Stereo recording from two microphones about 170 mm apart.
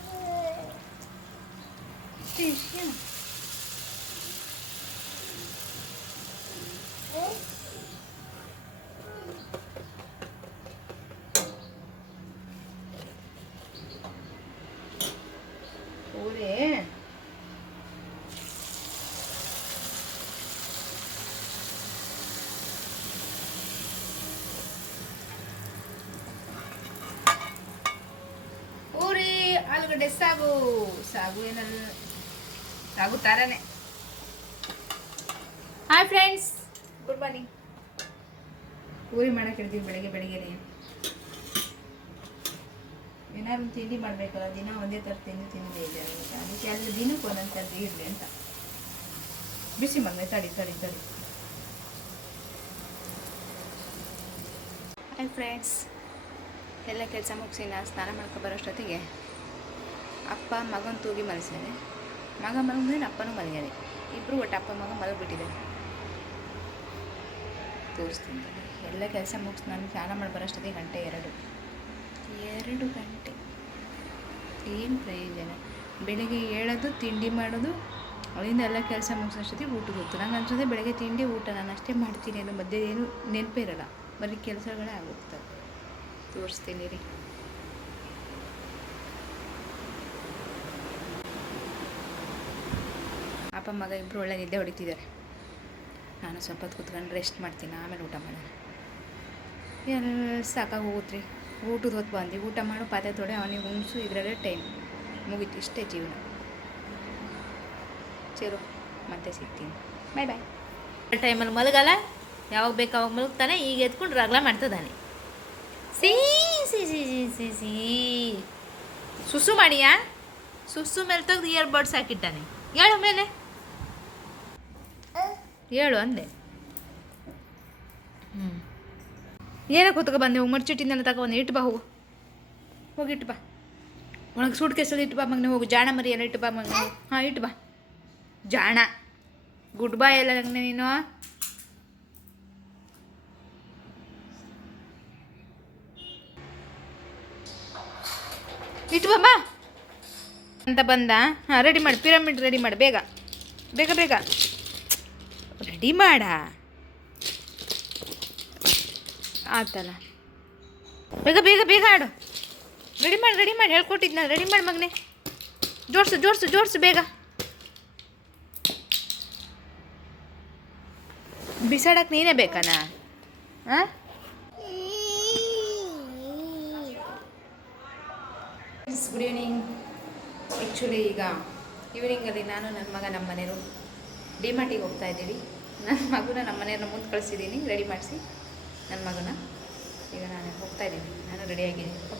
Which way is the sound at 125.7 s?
5° right (ahead or behind).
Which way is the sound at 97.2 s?
Centre (ahead or behind).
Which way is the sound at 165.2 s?
30° right (ahead or behind).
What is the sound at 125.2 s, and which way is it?
Babbling, 5° right (ahead or behind).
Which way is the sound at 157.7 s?
30° right (ahead or behind).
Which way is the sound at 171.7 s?
15° left (ahead or behind).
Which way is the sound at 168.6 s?
45° right (ahead or behind).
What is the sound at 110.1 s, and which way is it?
A woman's voice, centre (ahead or behind).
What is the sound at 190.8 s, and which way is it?
A woman's voice, centre (ahead or behind).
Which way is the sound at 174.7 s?
20° right (ahead or behind).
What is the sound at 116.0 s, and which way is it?
A woman's voice, 5° left (ahead or behind).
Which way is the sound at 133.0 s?
5° left (ahead or behind).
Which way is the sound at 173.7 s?
20° right (ahead or behind).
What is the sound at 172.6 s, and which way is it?
A woman's voice, 5° right (ahead or behind).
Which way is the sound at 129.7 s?
10° right (ahead or behind).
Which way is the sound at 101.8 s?
5° left (ahead or behind).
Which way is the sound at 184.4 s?
Centre (ahead or behind).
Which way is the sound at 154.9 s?
10° right (ahead or behind).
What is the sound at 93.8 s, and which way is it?
A woman's voice, centre (ahead or behind).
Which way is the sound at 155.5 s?
Centre (ahead or behind).